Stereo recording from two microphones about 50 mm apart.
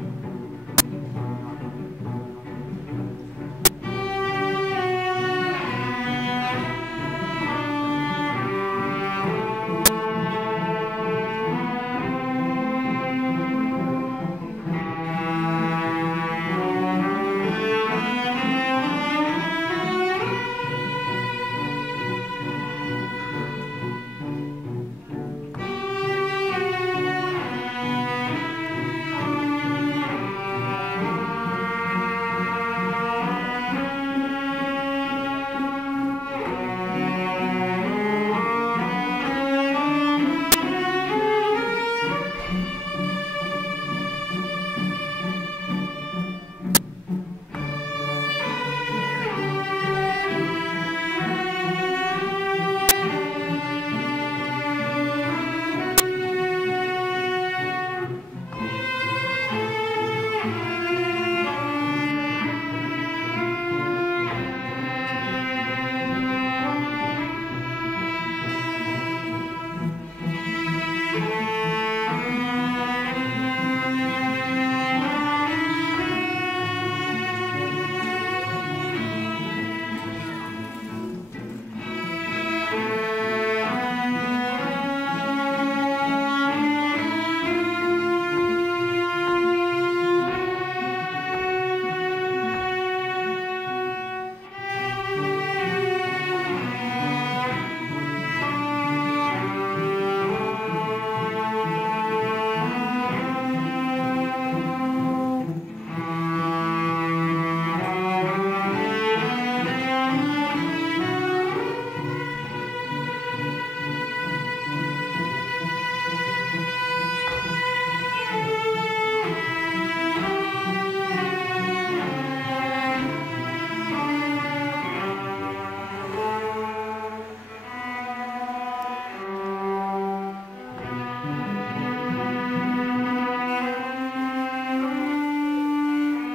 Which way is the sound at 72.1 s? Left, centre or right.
Centre.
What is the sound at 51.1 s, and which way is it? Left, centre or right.
Cello, centre.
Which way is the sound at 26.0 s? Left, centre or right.
Centre.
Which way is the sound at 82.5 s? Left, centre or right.
Centre.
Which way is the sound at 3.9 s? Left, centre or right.
Centre.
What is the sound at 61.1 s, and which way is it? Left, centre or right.
Music, centre.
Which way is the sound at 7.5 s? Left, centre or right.
Centre.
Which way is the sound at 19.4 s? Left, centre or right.
Centre.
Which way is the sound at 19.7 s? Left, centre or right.
Centre.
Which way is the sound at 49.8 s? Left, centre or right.
Centre.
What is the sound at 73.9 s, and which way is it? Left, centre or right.
Music, centre.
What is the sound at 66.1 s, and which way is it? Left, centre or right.
Music, left.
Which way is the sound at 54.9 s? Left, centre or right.
Centre.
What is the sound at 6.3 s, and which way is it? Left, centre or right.
Cello, centre.